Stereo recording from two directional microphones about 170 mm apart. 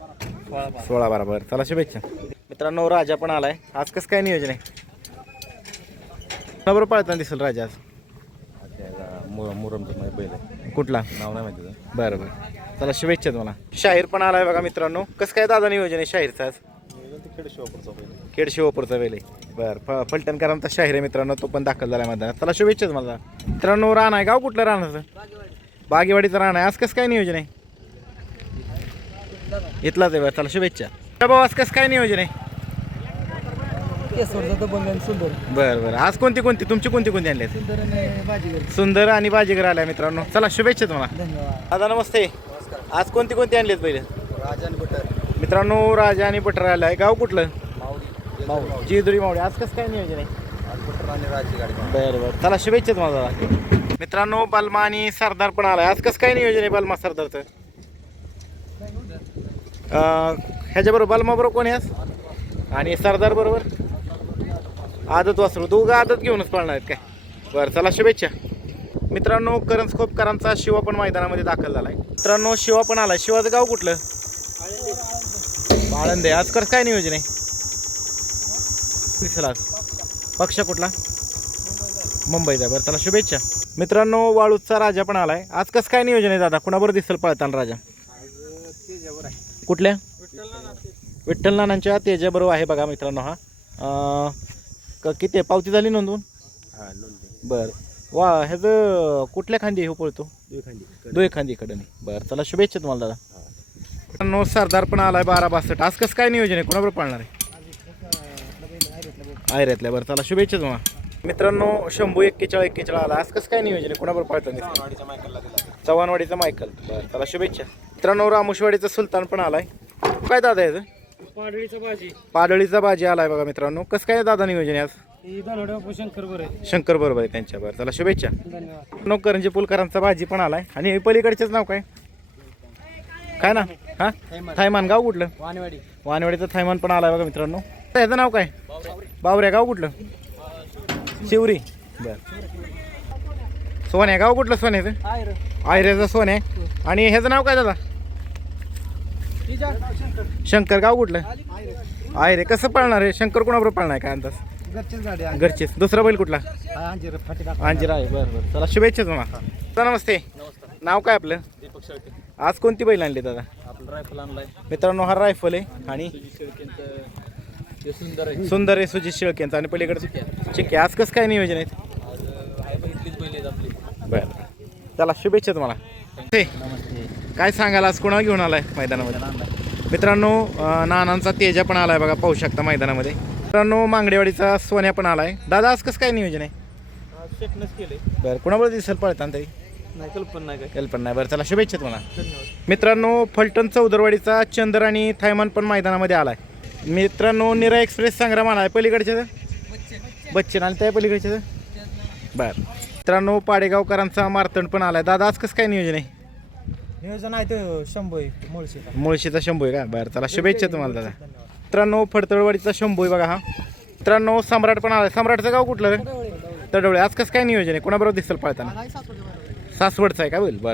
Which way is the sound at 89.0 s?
15° right (ahead or behind).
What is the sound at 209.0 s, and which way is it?
Speech, 5° right (ahead or behind).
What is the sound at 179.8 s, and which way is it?
Speech, centre (ahead or behind).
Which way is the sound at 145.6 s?
5° right (ahead or behind).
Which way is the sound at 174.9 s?
15° right (ahead or behind).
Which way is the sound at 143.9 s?
5° right (ahead or behind).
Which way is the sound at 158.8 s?
10° right (ahead or behind).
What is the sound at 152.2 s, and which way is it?
Speech, 20° right (ahead or behind).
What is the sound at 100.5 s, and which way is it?
Speech, 60° right (ahead or behind).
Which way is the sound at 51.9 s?
Centre (ahead or behind).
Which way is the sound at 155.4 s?
10° right (ahead or behind).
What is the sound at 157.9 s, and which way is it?
Speech, 25° right (ahead or behind).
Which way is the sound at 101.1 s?
Centre (ahead or behind).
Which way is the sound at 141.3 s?
15° right (ahead or behind).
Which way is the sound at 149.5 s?
30° right (ahead or behind).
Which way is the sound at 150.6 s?
20° right (ahead or behind).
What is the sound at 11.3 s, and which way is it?
Speech, 25° right (ahead or behind).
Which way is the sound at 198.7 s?
5° right (ahead or behind).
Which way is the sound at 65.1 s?
5° right (ahead or behind).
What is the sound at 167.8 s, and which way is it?
Speech, 60° left (ahead or behind).